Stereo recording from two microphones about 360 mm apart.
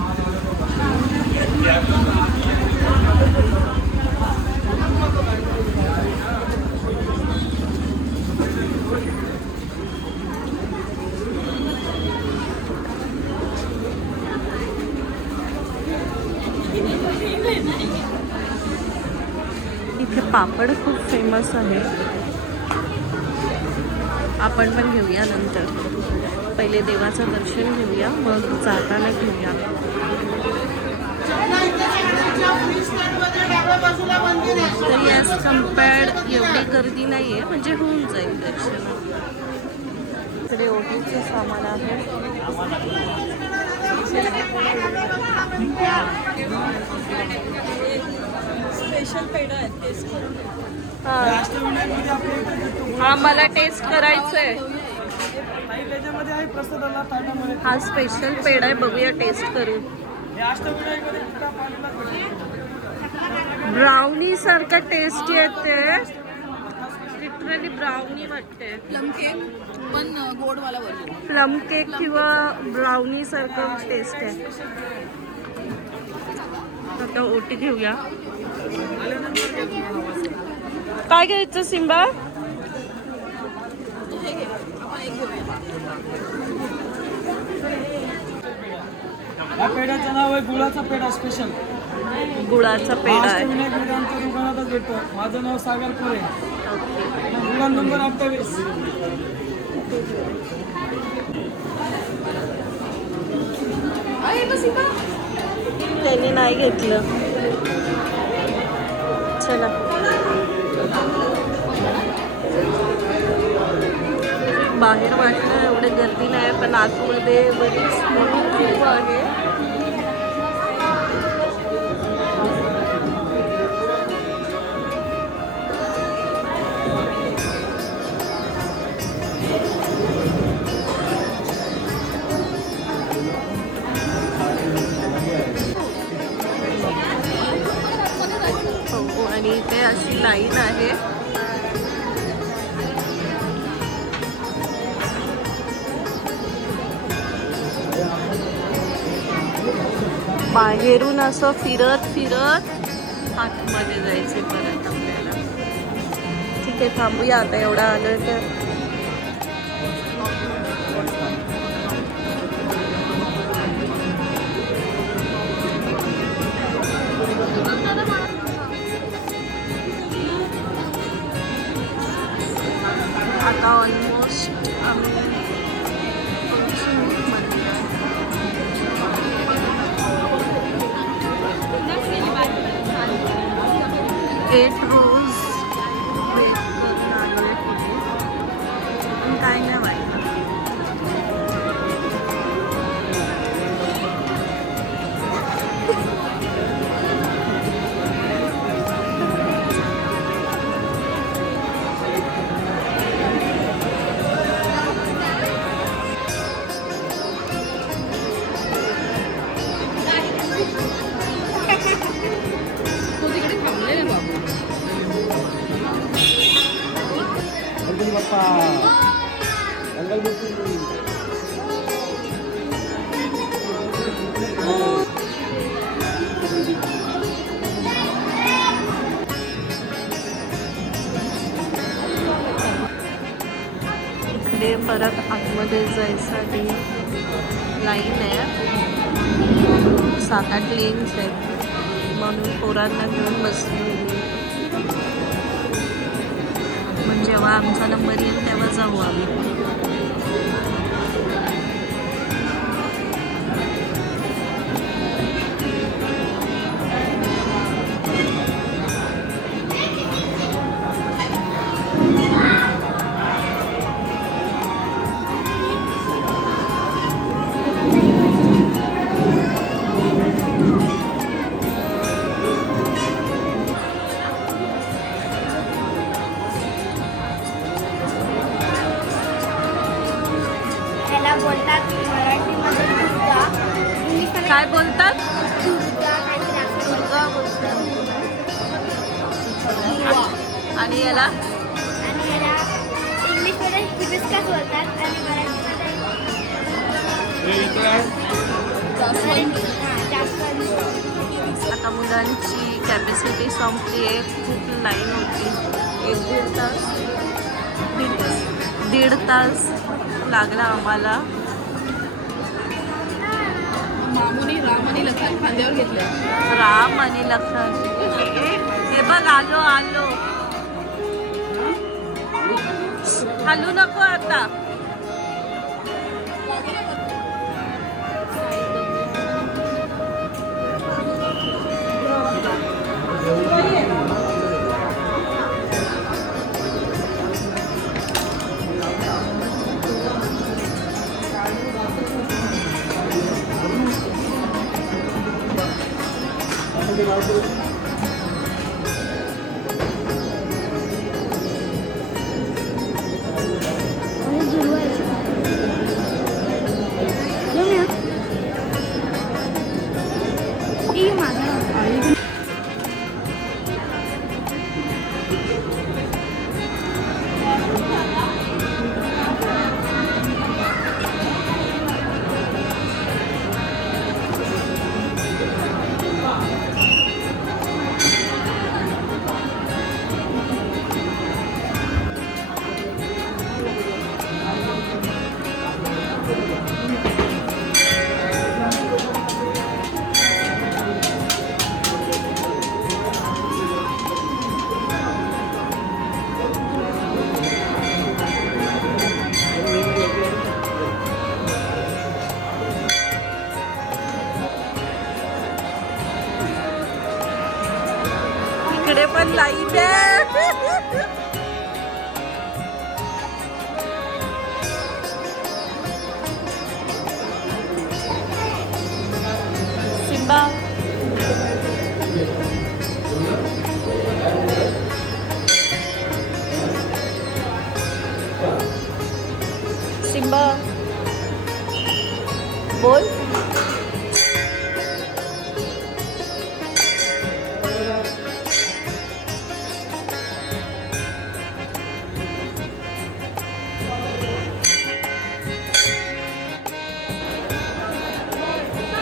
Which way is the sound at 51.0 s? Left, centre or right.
Centre.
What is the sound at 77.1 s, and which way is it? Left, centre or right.
A woman's voice, centre.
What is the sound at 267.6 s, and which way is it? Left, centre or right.
Music, centre.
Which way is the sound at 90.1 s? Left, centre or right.
Centre.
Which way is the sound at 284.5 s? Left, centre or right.
Centre.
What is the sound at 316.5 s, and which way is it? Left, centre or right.
Speech, centre.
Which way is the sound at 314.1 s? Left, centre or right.
Left.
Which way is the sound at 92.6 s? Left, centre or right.
Centre.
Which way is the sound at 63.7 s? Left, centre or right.
Centre.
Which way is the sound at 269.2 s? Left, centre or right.
Centre.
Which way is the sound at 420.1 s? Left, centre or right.
Centre.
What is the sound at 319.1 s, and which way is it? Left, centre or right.
Speech, centre.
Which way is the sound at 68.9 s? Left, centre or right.
Right.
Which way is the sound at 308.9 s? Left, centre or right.
Centre.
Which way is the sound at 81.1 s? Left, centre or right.
Centre.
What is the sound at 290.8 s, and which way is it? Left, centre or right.
A woman's voice, centre.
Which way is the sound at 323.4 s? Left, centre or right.
Centre.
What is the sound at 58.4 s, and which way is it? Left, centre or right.
A woman's voice, centre.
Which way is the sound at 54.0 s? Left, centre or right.
Centre.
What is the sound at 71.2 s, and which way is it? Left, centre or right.
Speech, centre.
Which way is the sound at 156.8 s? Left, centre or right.
Centre.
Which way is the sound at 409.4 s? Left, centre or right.
Centre.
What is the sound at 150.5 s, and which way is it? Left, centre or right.
A woman's voice, centre.